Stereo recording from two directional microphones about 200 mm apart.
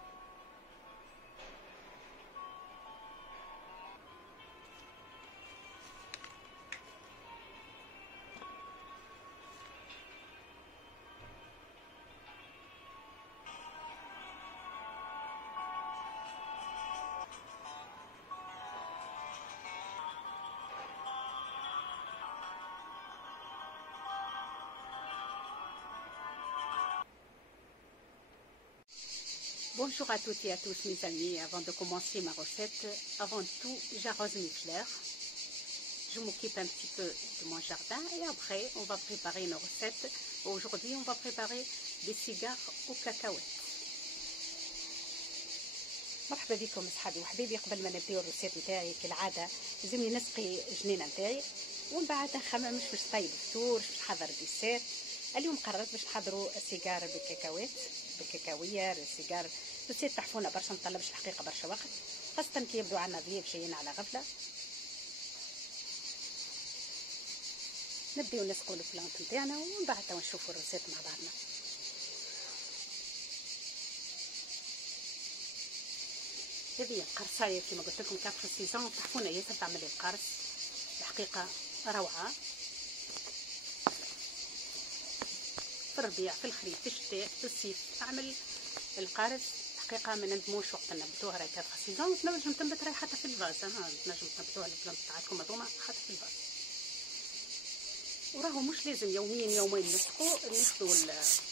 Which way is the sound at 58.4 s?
5° right (ahead or behind).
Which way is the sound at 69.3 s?
10° right (ahead or behind).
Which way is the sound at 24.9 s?
30° left (ahead or behind).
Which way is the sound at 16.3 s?
35° left (ahead or behind).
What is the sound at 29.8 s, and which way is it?
Speech, 5° left (ahead or behind).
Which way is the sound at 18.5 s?
20° left (ahead or behind).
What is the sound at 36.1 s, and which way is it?
Speech, 5° left (ahead or behind).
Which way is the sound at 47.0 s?
5° right (ahead or behind).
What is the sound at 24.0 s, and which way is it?
Music, 15° left (ahead or behind).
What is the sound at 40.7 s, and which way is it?
Speech, 5° left (ahead or behind).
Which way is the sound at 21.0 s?
35° left (ahead or behind).